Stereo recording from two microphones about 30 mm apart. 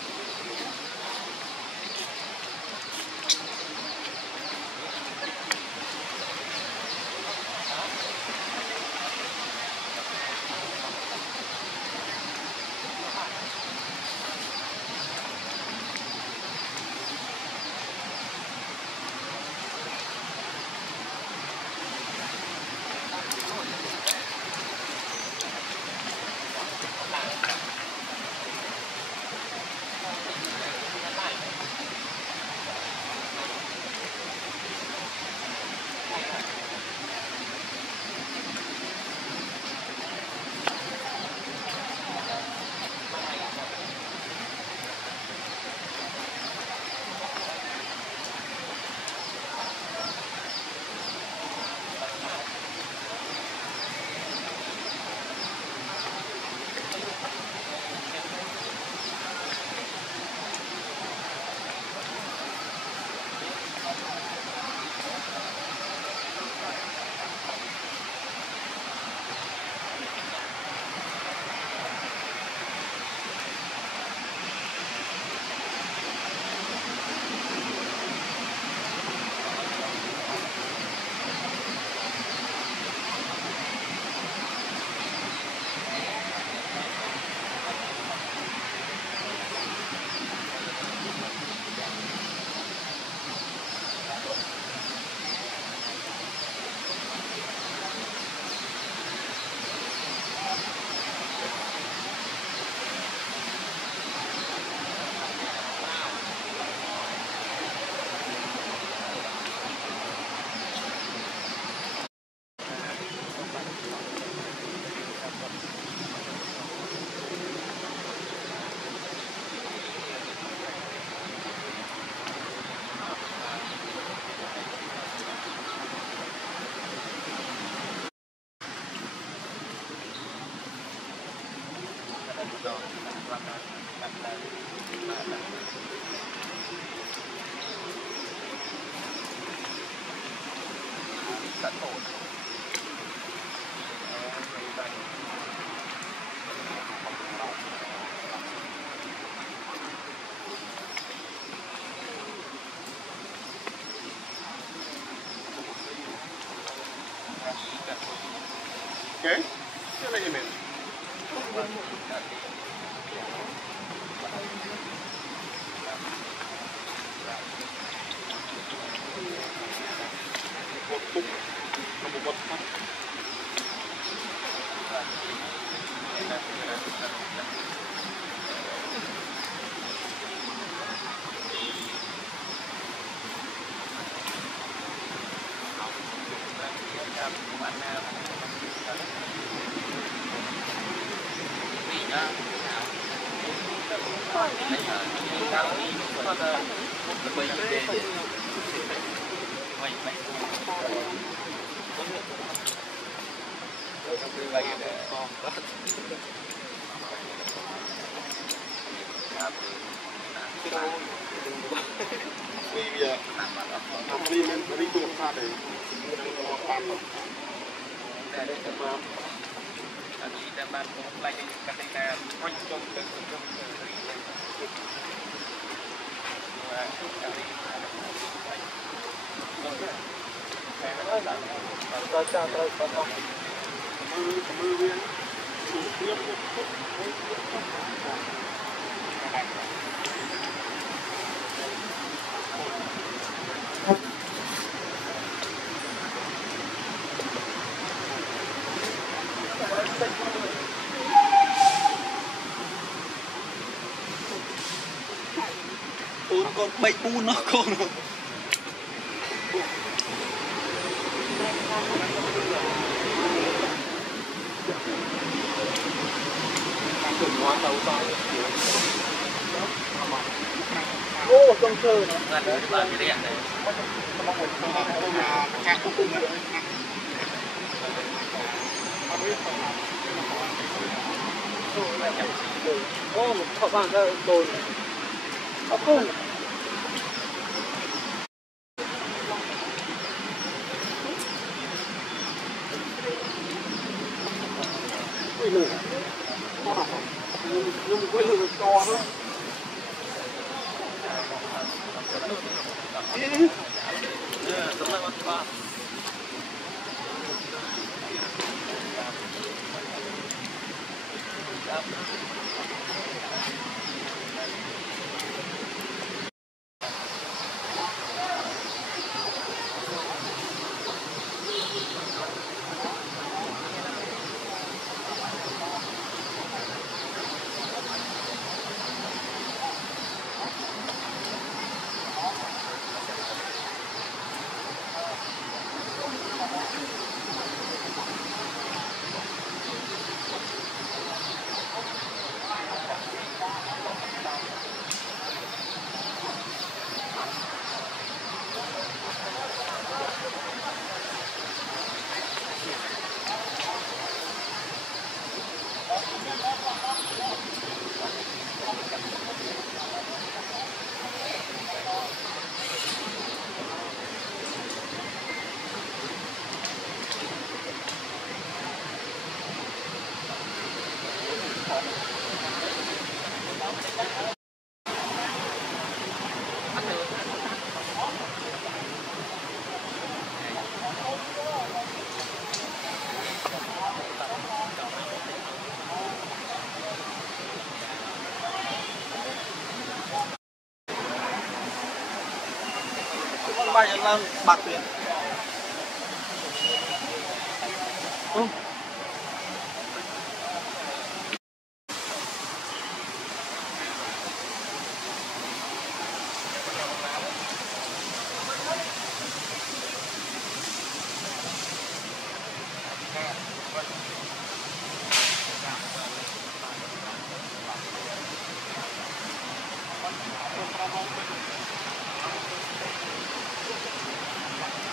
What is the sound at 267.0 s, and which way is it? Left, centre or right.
Speech, centre.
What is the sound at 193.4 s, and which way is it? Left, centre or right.
Speech, centre.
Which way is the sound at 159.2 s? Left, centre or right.
Centre.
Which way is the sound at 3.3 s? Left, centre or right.
Right.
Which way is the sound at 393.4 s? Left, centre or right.
Centre.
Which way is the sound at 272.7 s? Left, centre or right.
Right.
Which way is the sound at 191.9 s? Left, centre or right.
Centre.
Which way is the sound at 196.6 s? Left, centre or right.
Centre.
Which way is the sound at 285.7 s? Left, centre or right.
Centre.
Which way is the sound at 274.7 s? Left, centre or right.
Centre.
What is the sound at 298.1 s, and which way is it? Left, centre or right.
Speech, centre.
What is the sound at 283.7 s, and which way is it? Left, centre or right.
Speech, centre.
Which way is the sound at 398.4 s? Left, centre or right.
Centre.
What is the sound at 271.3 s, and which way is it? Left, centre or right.
Speech, centre.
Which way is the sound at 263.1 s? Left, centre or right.
Centre.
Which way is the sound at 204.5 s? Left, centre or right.
Right.